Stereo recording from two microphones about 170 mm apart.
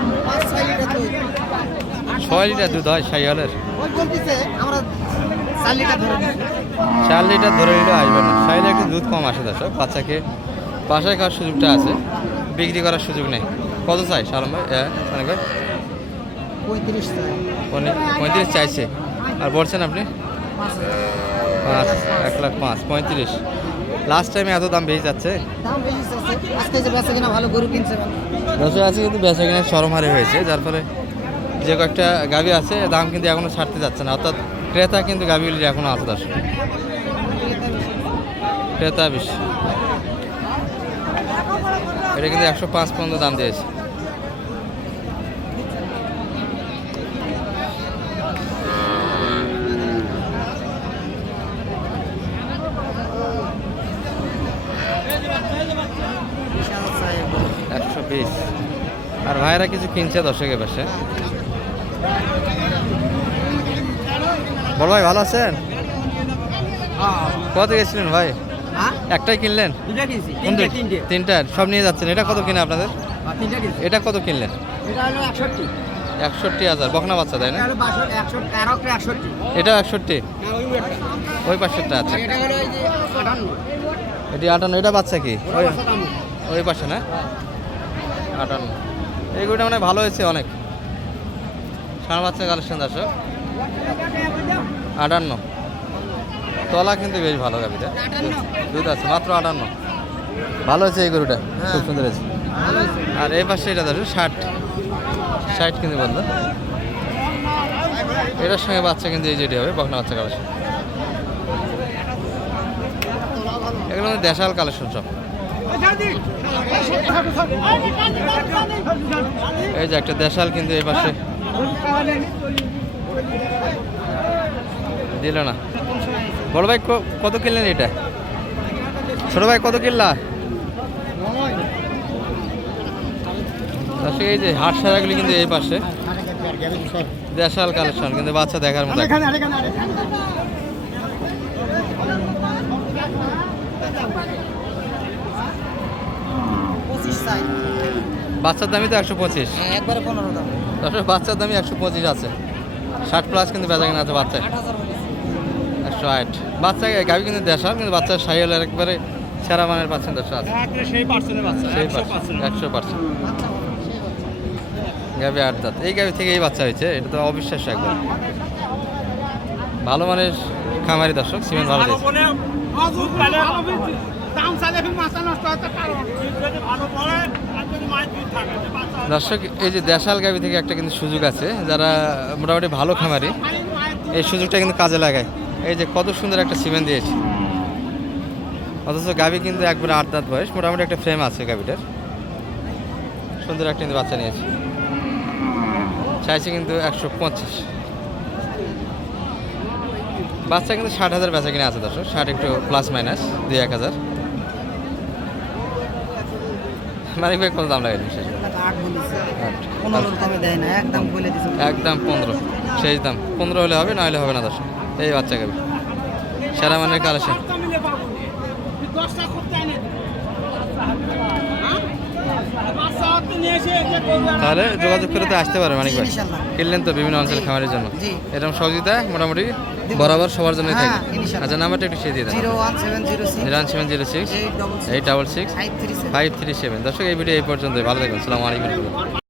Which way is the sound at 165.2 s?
Centre (ahead or behind).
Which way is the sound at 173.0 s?
10° right (ahead or behind).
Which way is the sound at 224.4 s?
5° right (ahead or behind).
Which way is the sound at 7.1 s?
5° right (ahead or behind).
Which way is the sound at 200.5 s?
5° right (ahead or behind).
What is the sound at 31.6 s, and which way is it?
Speech, centre (ahead or behind).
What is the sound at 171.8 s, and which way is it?
Speech, 50° right (ahead or behind).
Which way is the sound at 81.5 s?
5° right (ahead or behind).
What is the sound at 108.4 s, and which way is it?
Speech, centre (ahead or behind).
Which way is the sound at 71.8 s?
10° right (ahead or behind).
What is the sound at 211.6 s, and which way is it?
Speech, 5° right (ahead or behind).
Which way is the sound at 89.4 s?
10° left (ahead or behind).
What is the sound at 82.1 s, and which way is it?
Speech, 70° right (ahead or behind).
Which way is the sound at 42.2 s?
5° right (ahead or behind).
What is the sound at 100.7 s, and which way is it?
A man's voice, 25° right (ahead or behind).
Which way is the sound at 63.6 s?
70° right (ahead or behind).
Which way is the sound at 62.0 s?
70° right (ahead or behind).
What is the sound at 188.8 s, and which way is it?
A man's voice, 10° right (ahead or behind).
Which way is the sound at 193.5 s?
5° right (ahead or behind).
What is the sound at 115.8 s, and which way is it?
Speech, 70° right (ahead or behind).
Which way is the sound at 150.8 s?
10° right (ahead or behind).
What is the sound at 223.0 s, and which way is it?
Speech, 40° right (ahead or behind).